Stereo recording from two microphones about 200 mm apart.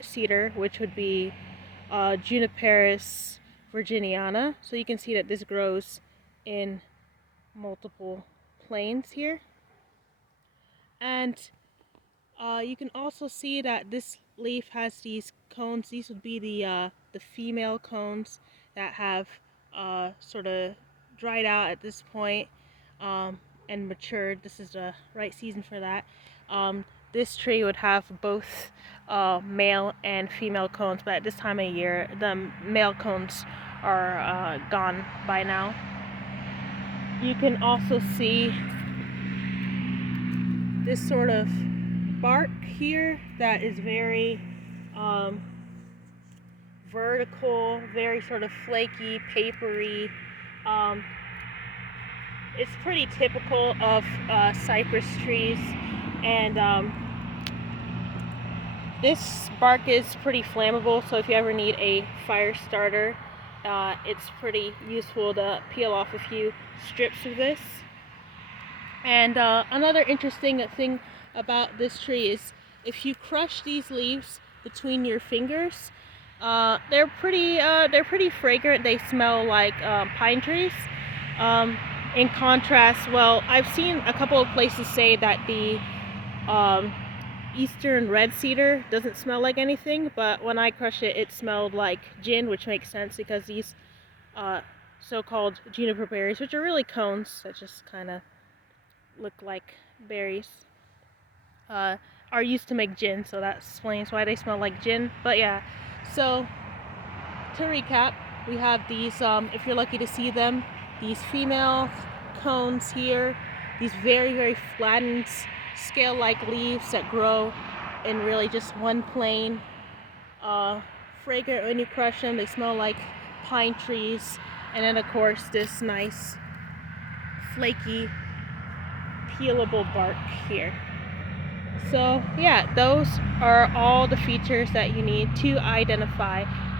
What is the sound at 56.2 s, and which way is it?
Speech, 35° right (ahead or behind).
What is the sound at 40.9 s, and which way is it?
Speech, 35° right (ahead or behind).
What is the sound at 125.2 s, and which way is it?
Speech, 40° right (ahead or behind).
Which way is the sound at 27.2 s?
10° right (ahead or behind).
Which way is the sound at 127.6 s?
45° right (ahead or behind).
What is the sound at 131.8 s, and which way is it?
Speech, 25° right (ahead or behind).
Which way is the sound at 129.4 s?
35° right (ahead or behind).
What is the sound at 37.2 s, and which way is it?
Speech, 15° right (ahead or behind).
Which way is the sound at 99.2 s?
10° right (ahead or behind).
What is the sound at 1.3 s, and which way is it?
Vehicle, 55° left (ahead or behind).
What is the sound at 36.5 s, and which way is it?
Vehicle, 60° left (ahead or behind).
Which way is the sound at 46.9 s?
35° right (ahead or behind).